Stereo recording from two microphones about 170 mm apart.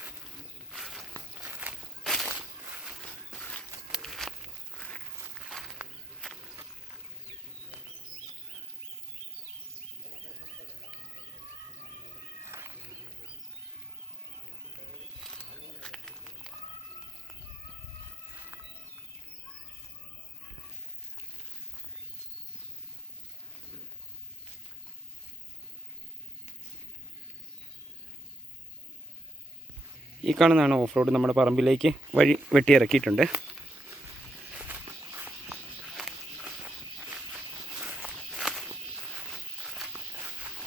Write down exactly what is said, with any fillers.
ഈ കാണുന്നതാണ് off road. നമ്മുടെ പറമ്പിലേക്ക് വഴി വെട്ടിയിറക്കിയിട്ടുണ്ട്.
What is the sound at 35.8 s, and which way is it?
Walk, centre (ahead or behind).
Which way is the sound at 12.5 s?
15° right (ahead or behind).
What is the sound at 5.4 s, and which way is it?
Walk, 5° right (ahead or behind).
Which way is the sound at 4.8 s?
5° left (ahead or behind).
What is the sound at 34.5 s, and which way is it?
Walk, 10° right (ahead or behind).